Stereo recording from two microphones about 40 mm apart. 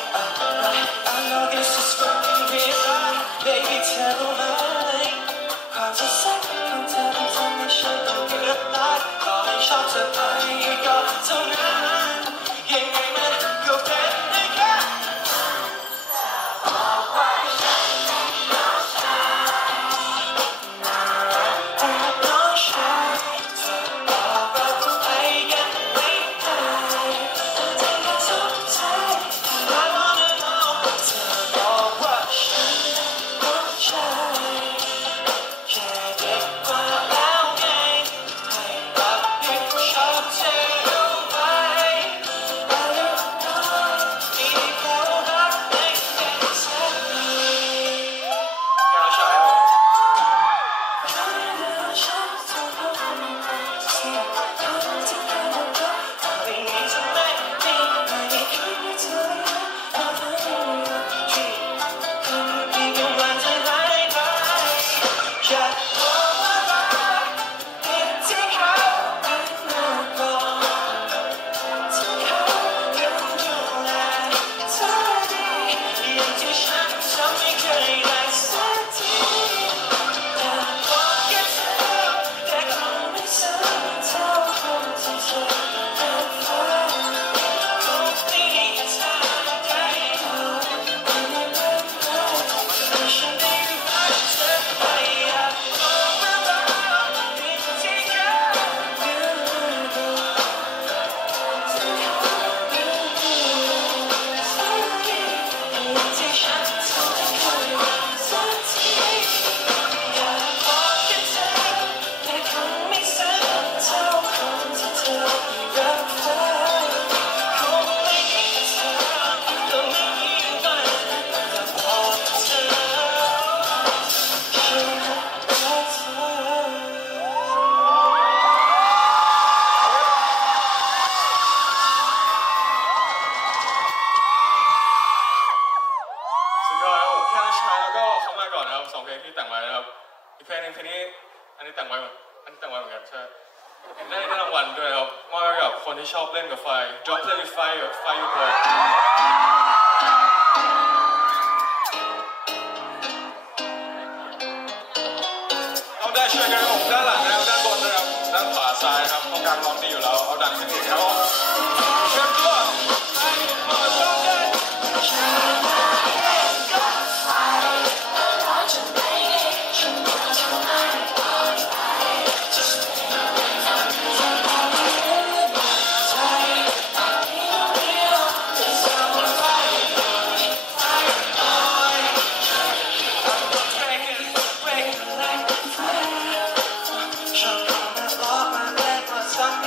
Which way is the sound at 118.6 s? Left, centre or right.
Left.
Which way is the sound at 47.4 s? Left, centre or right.
Left.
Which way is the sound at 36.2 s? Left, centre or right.
Left.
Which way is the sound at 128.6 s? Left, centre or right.
Centre.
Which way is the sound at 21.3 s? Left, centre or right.
Centre.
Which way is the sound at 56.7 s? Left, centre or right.
Left.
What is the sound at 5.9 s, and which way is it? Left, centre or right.
Music, left.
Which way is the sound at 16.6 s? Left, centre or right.
Left.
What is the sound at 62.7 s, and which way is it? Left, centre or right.
Music, left.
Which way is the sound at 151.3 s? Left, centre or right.
Left.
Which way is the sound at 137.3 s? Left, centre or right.
Centre.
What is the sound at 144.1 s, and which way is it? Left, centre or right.
A man's voice, centre.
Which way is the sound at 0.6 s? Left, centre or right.
Left.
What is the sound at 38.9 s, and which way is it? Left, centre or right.
Music, left.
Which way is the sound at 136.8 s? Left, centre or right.
Centre.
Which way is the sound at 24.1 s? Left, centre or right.
Left.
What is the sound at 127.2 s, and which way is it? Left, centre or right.
Emergency vehicle, left.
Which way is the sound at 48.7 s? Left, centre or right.
Left.